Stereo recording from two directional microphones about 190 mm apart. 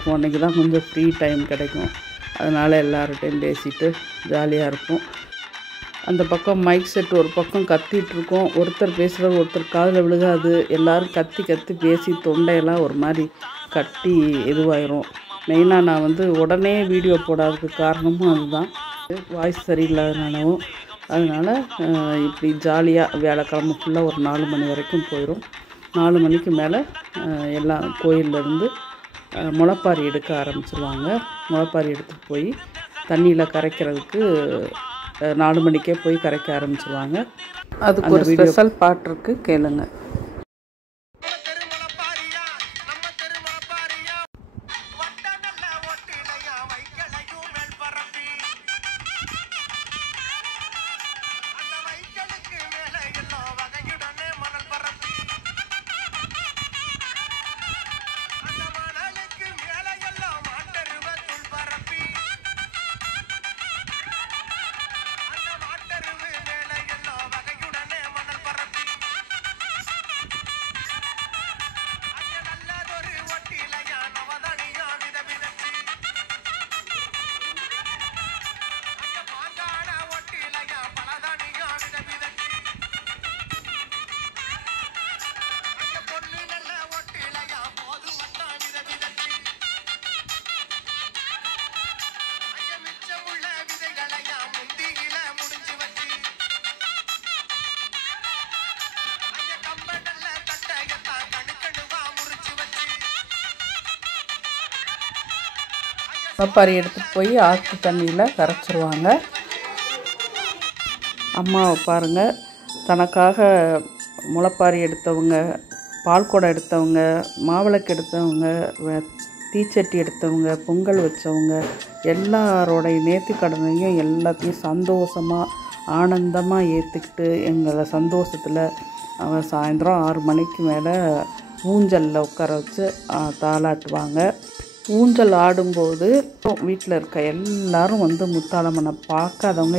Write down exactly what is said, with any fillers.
அன்றைக்கி தான் கொஞ்சம் ஃப்ரீ டைம் கிடைக்கும். அதனால் எல்லார்கிட்டையும் பேசிட்டு ஜாலியாக இருக்கும். அந்த பக்கம் மைக் செட் ஒரு பக்கம் கத்திகிட்ருக்கோம். ஒருத்தர் பேசுகிறது ஒருத்தர் காதில் விழுகாது. எல்லோரும் கத்தி கத்தி பேசி தொண்டையெல்லாம் ஒரு மாதிரி கட்டி இதுவாயிரும். மெயினாக நான் வந்து உடனே வீடியோ போடாததுக்கு காரணமும் அதுதான், வாய்ஸ் சரியில்லாதனாலும். அதனால் இப்படி ஜாலியாக வேலைக்கிழமை ஃபுல்லாக ஒரு நாலு மணி வரைக்கும் போயிடும். நாலு மணிக்கு மேலே எல்லாம் கோயிலேருந்து முளைப்பாரி எடுக்க ஆரம்பிச்சிருவாங்க. முளைப்பாரி எடுத்துகிட்டு போய் தண்ணியில் கரைக்கிறதுக்கு நாலு மணிக்கே போய் கரைக்க ஆரம்பிச்சிருவாங்க. அதுக்கு ஒரு ஸ்பெஷல் பாட்டு இருக்குது, கேளுங்க. முளைப்பாரி எடுத்துகிட்டு போய் ஆற்று தண்ணியில் கரைச்சிருவாங்க. அம்மாவை பாருங்கள், தனக்காக முளைப்பாரி எடுத்தவங்க, பால் குடம் எடுத்தவங்க, மாவிளக்கு எடுத்தவங்க, தீச்சட்டி எடுத்தவங்க, பொங்கல் வச்சவங்க எல்லாரோடைய நேர்த்தி கடனையும் எல்லாத்தையும் சந்தோஷமாக ஆனந்தமாக ஏற்றுக்கிட்டு எங்களை சந்தோஷத்தில் அவன் சாயந்தரம் ஆறு மணிக்கு மேலே ஊஞ்சலில் உட்கார வச்சு தாளாட்டுவாங்க. ஊஞ்சல் ஆடும்போது வீட்டில் இருக்க எல்லோரும் வந்து முத்தாலம்மனை பார்க்காதவங்க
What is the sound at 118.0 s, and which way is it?
Speech, 20° right (ahead or behind).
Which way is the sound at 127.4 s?
15° right (ahead or behind).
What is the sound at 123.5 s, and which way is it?
Speech, 20° right (ahead or behind).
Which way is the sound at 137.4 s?
20° right (ahead or behind).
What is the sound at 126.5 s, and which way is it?
Speech, 5° left (ahead or behind).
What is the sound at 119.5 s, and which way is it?
Speech, 5° right (ahead or behind).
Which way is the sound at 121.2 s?
5° left (ahead or behind).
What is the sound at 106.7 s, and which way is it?
Speech, 50° right (ahead or behind).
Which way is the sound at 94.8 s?
50° right (ahead or behind).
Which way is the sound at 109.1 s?
50° right (ahead or behind).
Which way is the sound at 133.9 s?
25° right (ahead or behind).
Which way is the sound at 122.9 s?
Centre (ahead or behind).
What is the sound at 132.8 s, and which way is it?
Speech, 20° right (ahead or behind).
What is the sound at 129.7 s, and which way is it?
Speech, 5° left (ahead or behind).